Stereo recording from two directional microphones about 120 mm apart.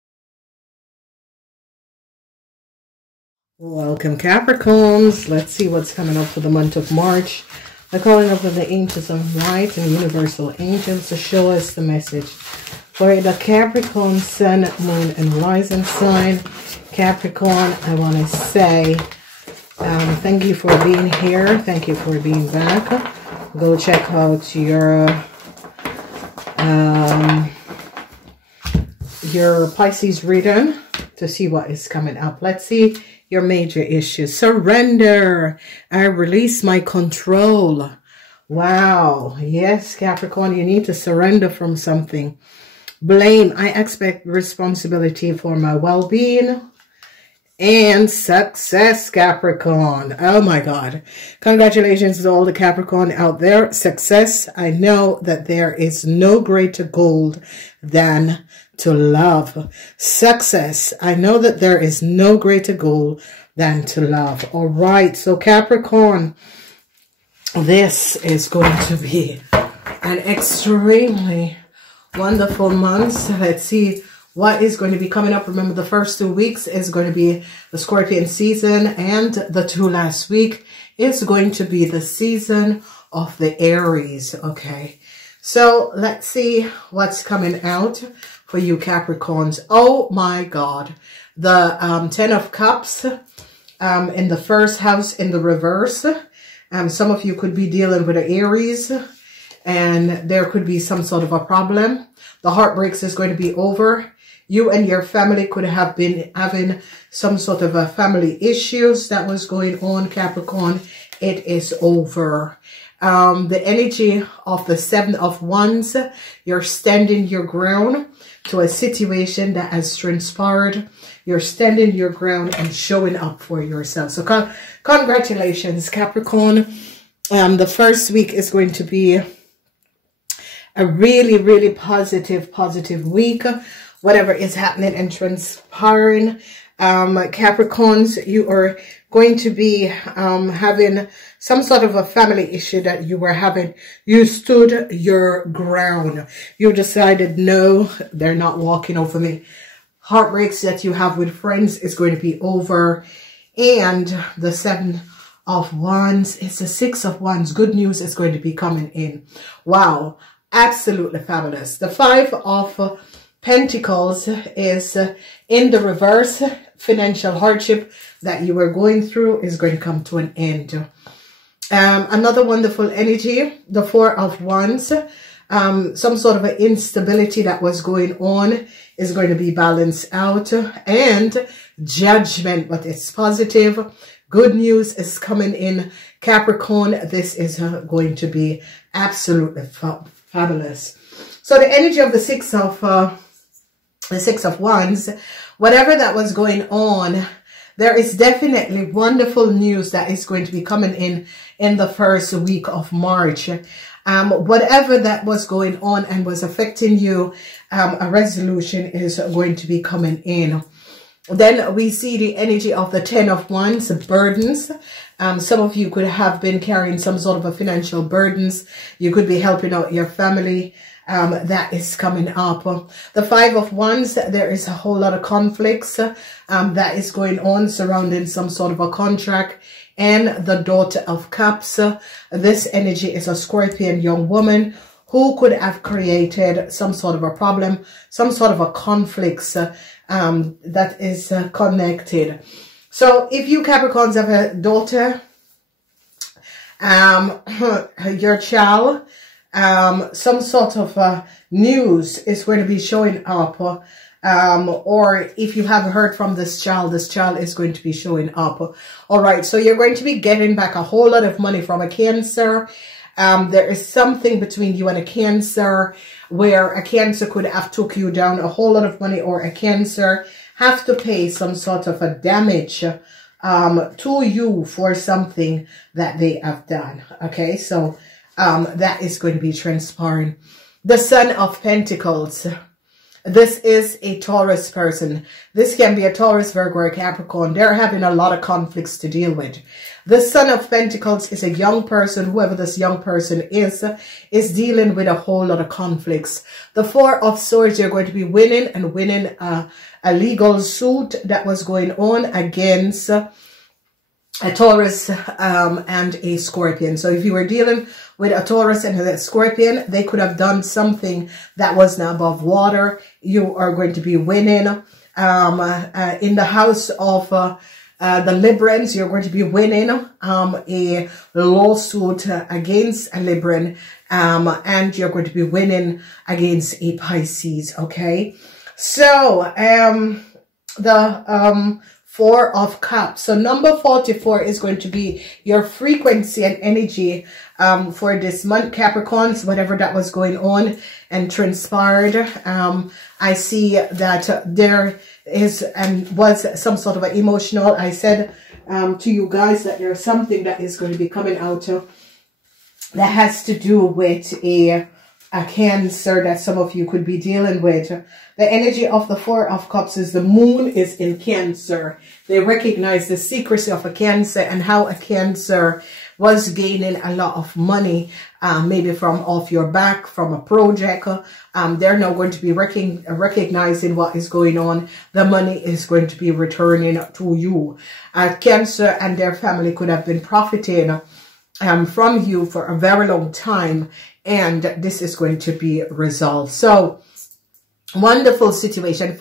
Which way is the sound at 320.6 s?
25° left (ahead or behind).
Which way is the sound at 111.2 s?
40° left (ahead or behind).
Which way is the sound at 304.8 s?
30° left (ahead or behind).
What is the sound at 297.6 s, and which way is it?
Speech, 35° left (ahead or behind).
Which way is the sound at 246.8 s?
30° left (ahead or behind).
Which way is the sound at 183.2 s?
35° left (ahead or behind).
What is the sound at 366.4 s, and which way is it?
Speech, 30° left (ahead or behind).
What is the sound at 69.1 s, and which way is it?
Speech, 30° left (ahead or behind).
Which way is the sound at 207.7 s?
30° left (ahead or behind).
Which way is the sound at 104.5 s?
40° left (ahead or behind).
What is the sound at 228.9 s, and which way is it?
Speech, 35° left (ahead or behind).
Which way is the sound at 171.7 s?
35° left (ahead or behind).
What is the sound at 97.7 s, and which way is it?
Speech, 35° left (ahead or behind).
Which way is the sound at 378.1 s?
35° left (ahead or behind).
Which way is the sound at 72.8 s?
35° left (ahead or behind).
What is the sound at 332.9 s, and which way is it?
Speech, 40° left (ahead or behind).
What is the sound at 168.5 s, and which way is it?
Speech, 30° left (ahead or behind).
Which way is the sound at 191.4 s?
30° left (ahead or behind).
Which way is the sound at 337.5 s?
30° left (ahead or behind).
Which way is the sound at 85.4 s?
35° left (ahead or behind).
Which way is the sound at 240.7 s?
35° left (ahead or behind).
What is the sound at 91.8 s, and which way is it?
Speech, 35° left (ahead or behind).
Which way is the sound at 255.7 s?
30° left (ahead or behind).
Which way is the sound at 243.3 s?
35° left (ahead or behind).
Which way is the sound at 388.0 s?
30° left (ahead or behind).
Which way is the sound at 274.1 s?
40° left (ahead or behind).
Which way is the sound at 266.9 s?
35° left (ahead or behind).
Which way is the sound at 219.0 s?
35° left (ahead or behind).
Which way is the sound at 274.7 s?
40° left (ahead or behind).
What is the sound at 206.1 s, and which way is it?
Speech, 30° left (ahead or behind).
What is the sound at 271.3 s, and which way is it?
Speech, 35° left (ahead or behind).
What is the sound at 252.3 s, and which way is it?
Speech, 30° left (ahead or behind).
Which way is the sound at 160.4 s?
40° left (ahead or behind).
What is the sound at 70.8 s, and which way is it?
Speech, 40° left (ahead or behind).